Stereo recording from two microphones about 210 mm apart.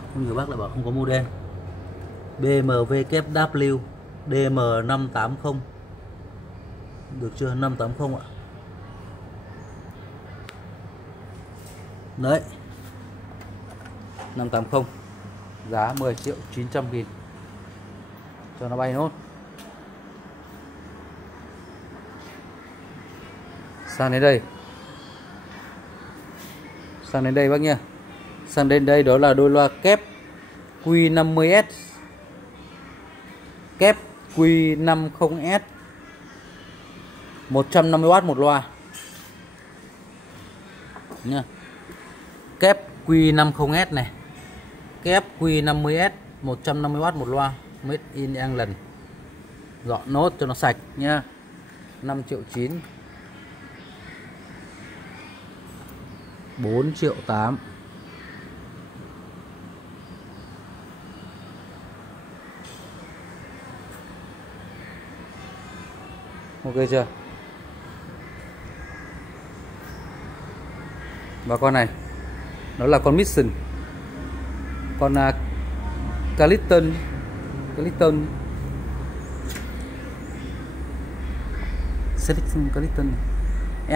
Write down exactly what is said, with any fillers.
Nhiều bác lại bảo không có model. bê em vê kép vê đê em năm tám không. Được chưa? năm tám không ạ. Đấy, năm tám không, giá mười triệu chín trăm nghìn cho nó bay nốt. Sang đến đây, sang đến đây bác nha. Sang đến đây đó là đôi loa kép Q năm mươi S, kép Q năm mươi S, một trăm năm mươi oát một loa nha. Kép Q năm mươi S này, kép Q năm mươi S, một trăm năm mươi oát một loa, made in England. Dọn nốt cho nó sạch nhá. năm triệu chín. bốn triệu tám. Ok chưa? Và con này nó là con Mission, con uh, Caliton, Caliton, Selection Caliton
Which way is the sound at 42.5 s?
15° left (ahead or behind).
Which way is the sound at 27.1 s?
15° left (ahead or behind).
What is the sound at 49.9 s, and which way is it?
A man's voice, 20° left (ahead or behind).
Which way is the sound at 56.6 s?
15° right (ahead or behind).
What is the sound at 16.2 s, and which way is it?
Speech, centre (ahead or behind).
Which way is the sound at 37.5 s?
15° left (ahead or behind).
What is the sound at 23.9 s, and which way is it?
Speech, 15° left (ahead or behind).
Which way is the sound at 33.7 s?
15° left (ahead or behind).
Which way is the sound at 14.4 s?
30° left (ahead or behind).